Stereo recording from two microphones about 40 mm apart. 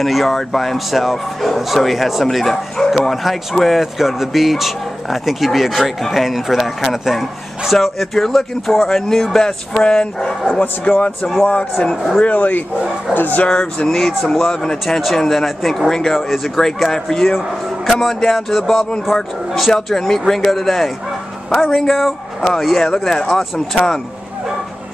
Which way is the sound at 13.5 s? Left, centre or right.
Centre.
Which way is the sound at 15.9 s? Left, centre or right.
Centre.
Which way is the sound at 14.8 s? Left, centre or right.
Centre.